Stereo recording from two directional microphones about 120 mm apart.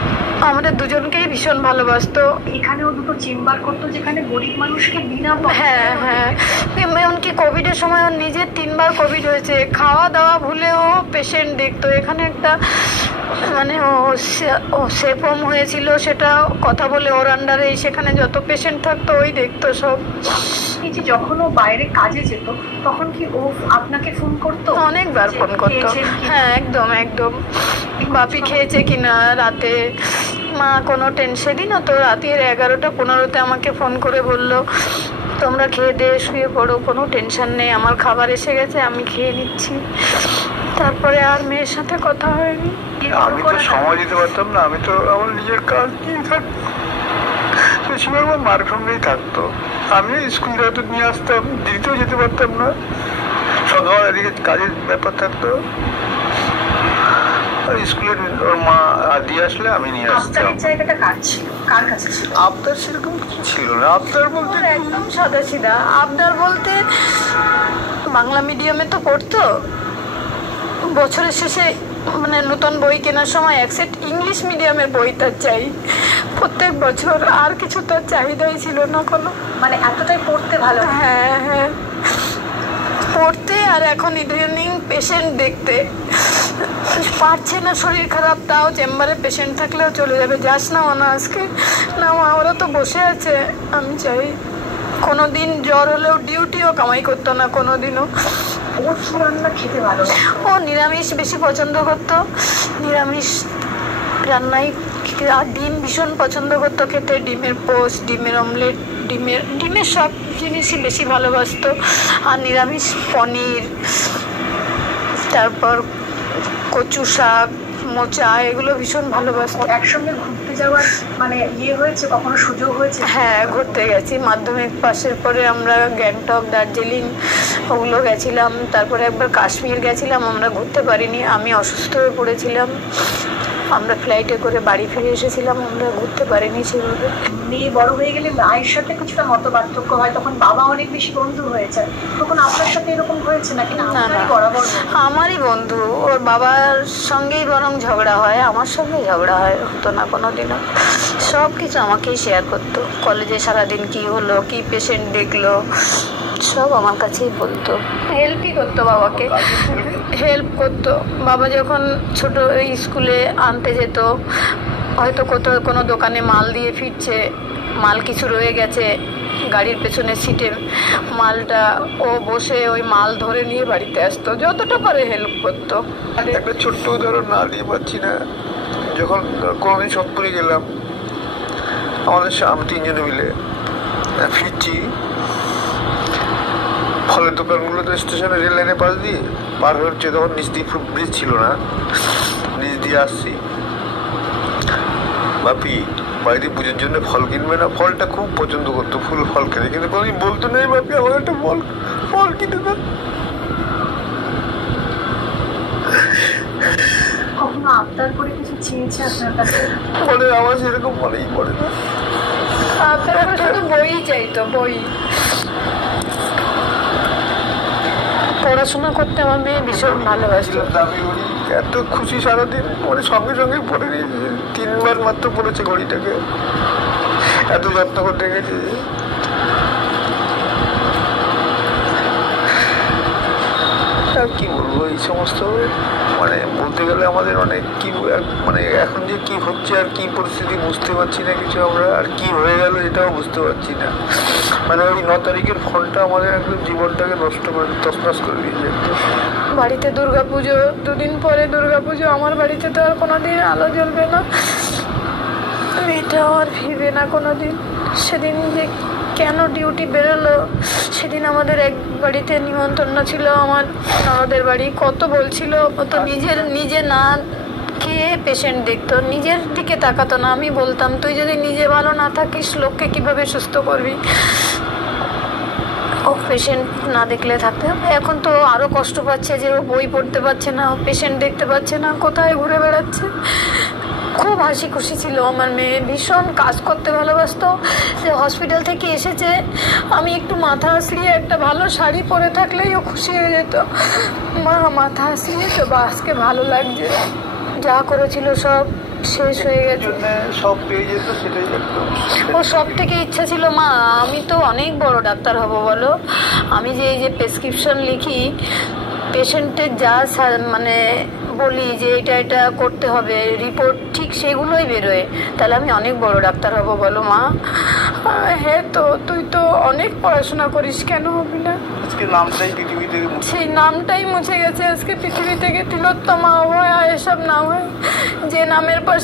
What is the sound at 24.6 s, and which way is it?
Speech, 35° left (ahead or behind).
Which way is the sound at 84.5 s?
30° left (ahead or behind).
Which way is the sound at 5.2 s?
25° left (ahead or behind).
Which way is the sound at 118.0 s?
25° left (ahead or behind).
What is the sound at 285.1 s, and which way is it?
A woman's voice, 40° left (ahead or behind).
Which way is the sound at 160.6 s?
40° left (ahead or behind).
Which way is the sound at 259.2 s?
40° left (ahead or behind).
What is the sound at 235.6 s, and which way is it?
Speech, 40° left (ahead or behind).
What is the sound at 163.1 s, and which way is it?
A woman's voice, 35° left (ahead or behind).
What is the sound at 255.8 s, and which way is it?
Speech, 40° left (ahead or behind).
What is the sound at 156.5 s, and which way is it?
A woman's voice, 40° left (ahead or behind).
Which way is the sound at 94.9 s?
35° left (ahead or behind).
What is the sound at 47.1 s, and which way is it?
Speech, 30° left (ahead or behind).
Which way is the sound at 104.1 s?
30° left (ahead or behind).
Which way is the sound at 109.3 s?
25° left (ahead or behind).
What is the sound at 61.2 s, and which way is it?
Speech, 35° left (ahead or behind).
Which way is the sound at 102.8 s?
30° left (ahead or behind).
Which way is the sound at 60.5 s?
20° left (ahead or behind).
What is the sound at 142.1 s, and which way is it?
A woman's voice, 35° left (ahead or behind).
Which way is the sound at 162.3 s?
25° left (ahead or behind).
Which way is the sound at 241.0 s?
40° left (ahead or behind).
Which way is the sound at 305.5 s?
40° left (ahead or behind).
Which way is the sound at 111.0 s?
35° left (ahead or behind).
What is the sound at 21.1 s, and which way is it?
Speech, 25° left (ahead or behind).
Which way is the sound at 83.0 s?
35° left (ahead or behind).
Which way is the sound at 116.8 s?
40° left (ahead or behind).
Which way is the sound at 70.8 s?
35° left (ahead or behind).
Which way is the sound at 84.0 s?
40° left (ahead or behind).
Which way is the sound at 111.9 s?
20° left (ahead or behind).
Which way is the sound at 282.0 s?
35° left (ahead or behind).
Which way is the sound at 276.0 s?
35° left (ahead or behind).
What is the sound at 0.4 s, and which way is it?
A woman's voice, 30° left (ahead or behind).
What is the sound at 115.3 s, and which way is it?
Speech, 20° left (ahead or behind).